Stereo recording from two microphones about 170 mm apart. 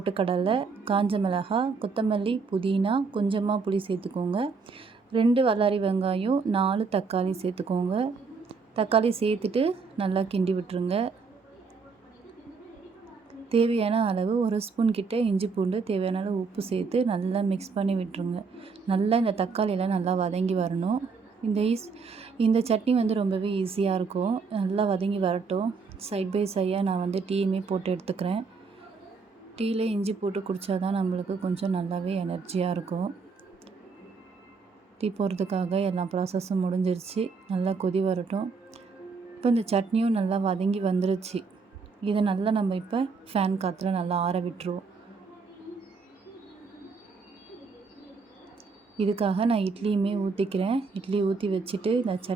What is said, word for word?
பொட்டுக்கடலை, காஞ்ச மிளகாய், கொத்தமல்லி, புதினா, கொஞ்சமாக புளி சேர்த்துக்கோங்க. ரெண்டு வல்லாரி வெங்காயம், நாலு தக்காளி சேர்த்துக்கோங்க. தக்காளி சேர்த்துட்டு நல்லா கிண்டி விட்டுருங்க. தேவையான அளவு ஒரு ஸ்பூன் கிட்ட இஞ்சி பூண்டு, தேவையான அளவு உப்பு சேர்த்து நல்லா மிக்ஸ் பண்ணி விட்டுருங்க. நல்லா இந்த தக்காளியெல்லாம் நல்லா வதங்கி வரணும். இந்த ஈஸ் இந்த சட்னி வந்து ரொம்பவே ஈஸியாக இருக்கும். நல்லா வதங்கி வரட்டும். சைட் பை சைடாக நான் வந்து டீயுமே போட்டு எடுத்துக்கிறேன். டீயில் இஞ்சி போட்டு குடித்தா தான் நம்மளுக்கு கொஞ்சம் நல்லாவே எனர்ஜியாக இருக்கும். டீ போடுறதுக்காக எல்லா ப்ராசஸும் முடிஞ்சிருச்சு. நல்லா கொதி வரட்டும். இப்போ இந்த சட்னியும் நல்லா வதங்கி வந்துருச்சு. இதை நல்லா நம்ம இப்போ ஃபேன் காற்றுல நல்லா ஆற விட்டுருவோம். இதுக்காக நான் இட்லியுமே ஊற்றிக்கிறேன். இட்லி ஊற்றி வச்சுட்டு இந்த சட்னி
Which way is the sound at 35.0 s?
35° right (ahead or behind).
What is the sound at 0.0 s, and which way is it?
A woman's voice, 35° right (ahead or behind).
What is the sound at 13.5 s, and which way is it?
A woman's voice, 35° right (ahead or behind).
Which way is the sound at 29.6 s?
35° right (ahead or behind).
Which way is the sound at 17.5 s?
35° right (ahead or behind).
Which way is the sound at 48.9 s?
35° right (ahead or behind).